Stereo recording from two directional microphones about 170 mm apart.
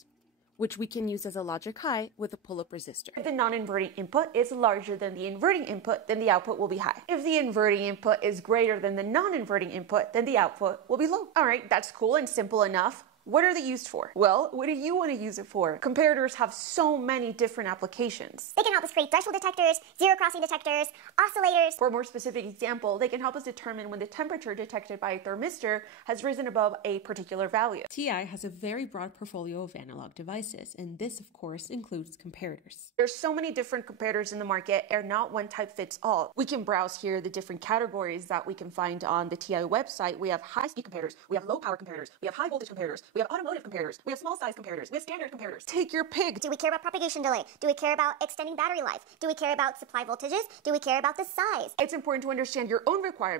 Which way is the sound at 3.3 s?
15° right (ahead or behind).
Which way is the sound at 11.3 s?
15° right (ahead or behind).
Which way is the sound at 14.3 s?
35° right (ahead or behind).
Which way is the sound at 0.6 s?
15° left (ahead or behind).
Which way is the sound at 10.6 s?
30° right (ahead or behind).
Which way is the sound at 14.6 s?
15° right (ahead or behind).